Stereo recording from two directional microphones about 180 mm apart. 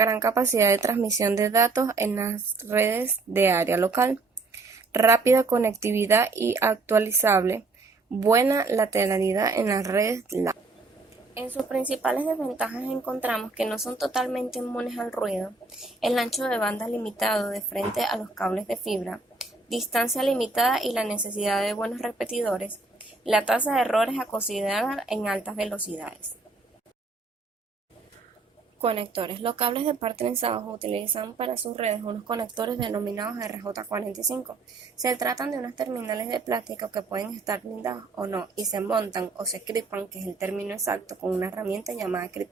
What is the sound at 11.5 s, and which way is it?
A woman's voice, 5° right (ahead or behind).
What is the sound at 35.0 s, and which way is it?
A woman's voice, 20° right (ahead or behind).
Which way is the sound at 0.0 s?
15° right (ahead or behind).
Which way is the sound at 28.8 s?
30° right (ahead or behind).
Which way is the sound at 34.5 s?
10° right (ahead or behind).